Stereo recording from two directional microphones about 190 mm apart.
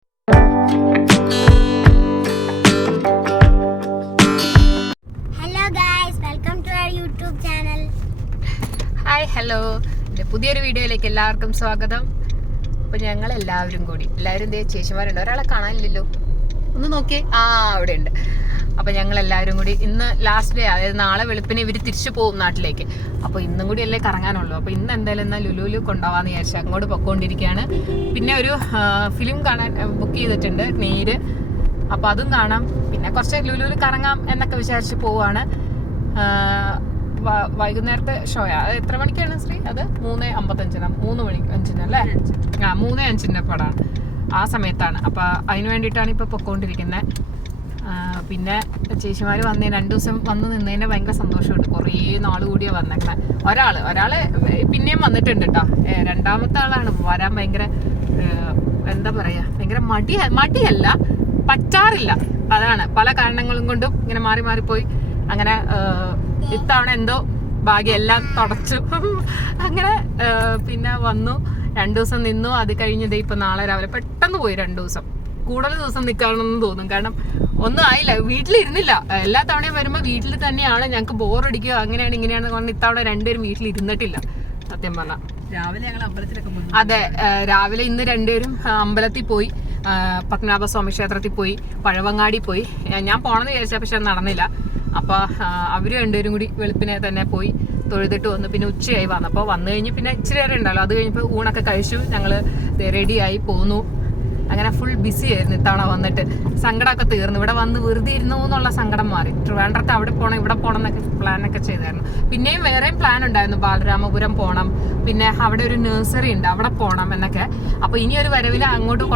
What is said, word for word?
Hello guys, welcome to our YouTube channel. Hi hello, എൻ്റെ പുതിയൊരു വീഡിയോയിലേക്ക് എല്ലാവർക്കും സ്വാഗതം. അപ്പോൾ ഞങ്ങൾ എല്ലാവരും കൂടി എല്ലാവരും ഇതേ ചേച്ചിമാരുണ്ട്, ഒരാളെ കാണാനില്ലല്ലോ, ഒന്ന് നോക്കിയേ, ആ അവിടെ ഉണ്ട്. അപ്പോൾ ഞങ്ങൾ എല്ലാവരും കൂടി ഇന്ന് ലാസ്റ്റ് ഡേ, അതായത് നാളെ വെളുപ്പിന് ഇവർ തിരിച്ചു പോകും നാട്ടിലേക്ക്. അപ്പോൾ ഇന്നും കൂടി അല്ലേ കറങ്ങാനുള്ളൂ. അപ്പോൾ ഇന്ന് എന്തായാലും എന്നാൽ ലുലുലു കൊണ്ടുപോകാമെന്ന് വിചാരിച്ചു അങ്ങോട്ട് പൊക്കോണ്ടിരിക്കുകയാണ്. പിന്നെ ഒരു ഫിലിം കാണാൻ ബുക്ക് ചെയ്തിട്ടുണ്ട്, നീര്. അപ്പോൾ അതും കാണാം, പിന്നെ കുറച്ച് ലുലുലു കറങ്ങാം എന്നൊക്കെ വിചാരിച്ച് പോവുകയാണ്. വൈകുന്നേരത്തെ ഷോയാ, അത് എത്ര മണിക്കാണ് ശ്രീ? അത് മൂന്ന് അമ്പത്തഞ്ചിന് മൂന്ന് മണി അഞ്ചിനല്ലേ? ആ മൂന്ന് അഞ്ചിൻ്റെ പടമാണ്, ആ സമയത്താണ്. അപ്പോൾ അതിന് വേണ്ടിയിട്ടാണ് ഇപ്പോൾ പൊക്കോണ്ടിരിക്കുന്നത്. പിന്നെ ചേച്ചിമാർ വന്ന് രണ്ട് ദിവസം വന്ന് നിന്നതിന് ഭയങ്കര സന്തോഷമുണ്ട്. കുറേ നാൾ കൂടിയാണ് വന്നേക്കണേ. ഒരാൾ ഒരാൾ പിന്നെയും വന്നിട്ടുണ്ട് കേട്ടോ. രണ്ടാമത്തെ ആളാണ് വരാൻ ഭയങ്കര എന്താ പറയുക, ഭയങ്കര മടി മടിയല്ല പറ്റാറില്ല, അതാണ്. പല കാരണങ്ങളും കൊണ്ടും ഇങ്ങനെ മാറി മാറിപ്പോയി. അങ്ങനെ ഇത്തവണ എന്തോ ഭാഗ്യം എല്ലാം തുടച്ചു. അങ്ങനെ പിന്നെ വന്നു, രണ്ടു ദിവസം നിന്നു. അത് കഴിഞ്ഞത് ഇപ്പം നാളെ രാവിലെ പെട്ടെന്ന് പോയി. രണ്ടു ദിവസം കൂടുതൽ ദിവസം നിൽക്കാണെന്ന് തോന്നും, കാരണം ഒന്നും ആയില്ല, വീട്ടിലിരുന്നില്ല. എല്ലാ തവണയും വരുമ്പോൾ വീട്ടിൽ തന്നെയാണ്, ഞങ്ങൾക്ക് ബോറടിക്കുക, അങ്ങനെയാണ് ഇങ്ങനെയാണെന്ന് പറഞ്ഞാൽ ഇത്തവണ രണ്ടുപേരും വീട്ടിലിരുന്നിട്ടില്ല സത്യം പറഞ്ഞാൽ. രാവിലെ ഞങ്ങൾ അമ്പലത്തിലൊക്കെ പോയി. അതെ, രാവിലെ ഇന്ന് രണ്ടുപേരും അമ്പലത്തിൽ പോയി, പത്മനാഭസ്വാമി ക്ഷേത്രത്തിൽ പോയി, പഴവങ്ങാടി പോയി. ഞാൻ പോകണമെന്ന് വിചാരിച്ചാൽ പക്ഷെ നടന്നില്ല. അപ്പോൾ അവർ രണ്ടുപേരും കൂടി വെളുപ്പിനെ തന്നെ പോയി തൊഴുതിട്ട് വന്നു. പിന്നെ ഉച്ചയായി വന്നു. അപ്പോൾ വന്നു കഴിഞ്ഞ് പിന്നെ ഇച്ചിരി നേരം ഉണ്ടല്ലോ, അത് കഴിഞ്ഞപ്പോൾ ഊണൊക്കെ കഴിച്ചു, ഞങ്ങൾ റെഡിയായി പോന്നു. അങ്ങനെ ഫുൾ ബിസി ആയിരുന്നു ഇത്തവണ വന്നിട്ട്. സങ്കടമൊക്കെ തീർന്നു, ഇവിടെ വന്ന് വെറുതെ ഇരുന്നു എന്നുള്ള സങ്കടം മാറി. ട്രിവാൻഡ്രത്ത് അവിടെ പോകണം ഇവിടെ പോകണം എന്നൊക്കെ പ്ലാനൊക്കെ ചെയ്തായിരുന്നു. പിന്നെയും വേറെയും പ്ലാൻ ഉണ്ടായിരുന്നു, ബാലരാമപുരം പോകണം, പിന്നെ അവിടെ ഒരു നഴ്സറി ഉണ്ട് അവിടെ പോകണം എന്നൊക്കെ. അപ്പോൾ ഇനി ഒരു വരവിൽ അങ്ങോട്ട്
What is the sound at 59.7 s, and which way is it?
Speech, 15° left (ahead or behind).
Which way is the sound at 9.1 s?
10° left (ahead or behind).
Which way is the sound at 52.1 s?
20° left (ahead or behind).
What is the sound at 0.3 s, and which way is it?
Music, centre (ahead or behind).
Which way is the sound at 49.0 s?
15° left (ahead or behind).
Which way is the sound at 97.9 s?
10° left (ahead or behind).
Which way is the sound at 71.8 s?
15° left (ahead or behind).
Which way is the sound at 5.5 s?
5° right (ahead or behind).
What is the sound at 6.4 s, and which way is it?
Vehicle, 10° right (ahead or behind).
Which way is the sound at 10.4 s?
10° left (ahead or behind).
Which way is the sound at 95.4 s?
10° left (ahead or behind).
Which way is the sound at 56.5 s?
15° left (ahead or behind).